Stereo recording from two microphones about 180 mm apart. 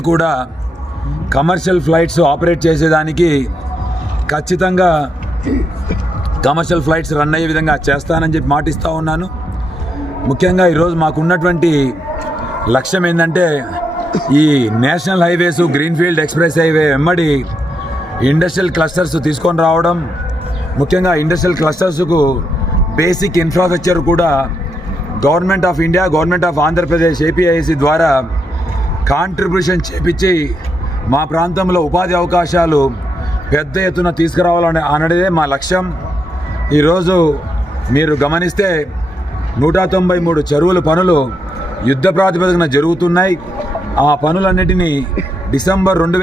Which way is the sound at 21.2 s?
20° left (ahead or behind).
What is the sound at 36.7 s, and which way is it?
Speech, 20° left (ahead or behind).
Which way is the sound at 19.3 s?
5° right (ahead or behind).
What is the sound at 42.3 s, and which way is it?
Speech, 25° left (ahead or behind).